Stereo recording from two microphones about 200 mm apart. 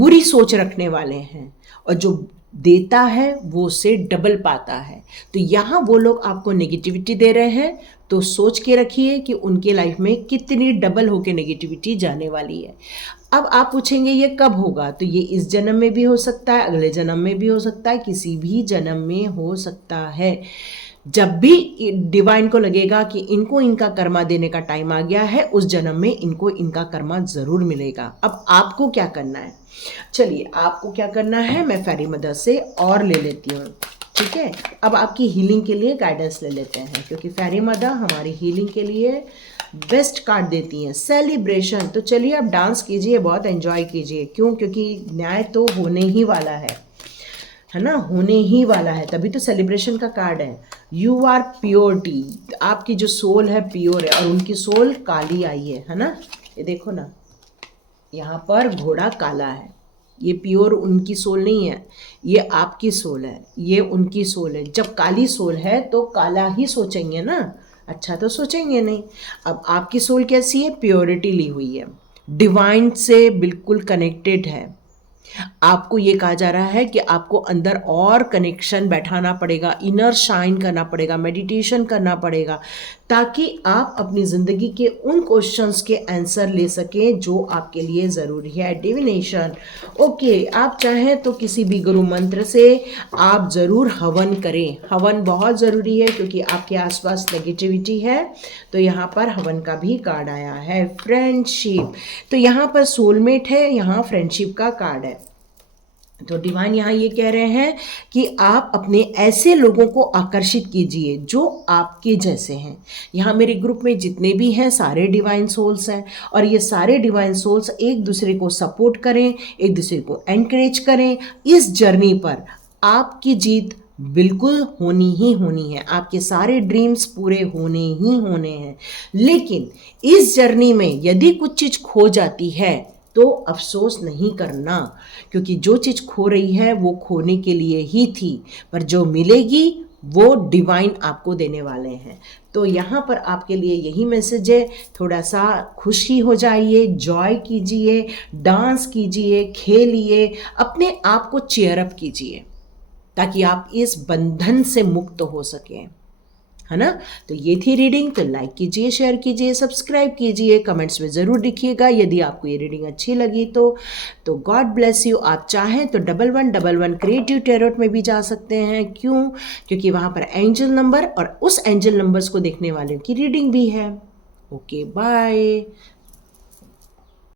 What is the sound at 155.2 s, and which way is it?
A woman's voice, 45° right (ahead or behind).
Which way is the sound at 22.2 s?
55° right (ahead or behind).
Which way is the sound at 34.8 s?
55° right (ahead or behind).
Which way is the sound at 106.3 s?
55° right (ahead or behind).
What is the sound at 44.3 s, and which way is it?
Speech, 55° right (ahead or behind).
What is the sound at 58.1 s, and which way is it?
Speech, 55° right (ahead or behind).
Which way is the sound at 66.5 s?
55° right (ahead or behind).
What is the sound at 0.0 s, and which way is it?
Speech, 55° right (ahead or behind).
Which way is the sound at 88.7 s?
55° right (ahead or behind).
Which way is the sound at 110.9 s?
50° right (ahead or behind).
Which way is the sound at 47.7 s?
55° right (ahead or behind).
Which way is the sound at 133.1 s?
55° right (ahead or behind).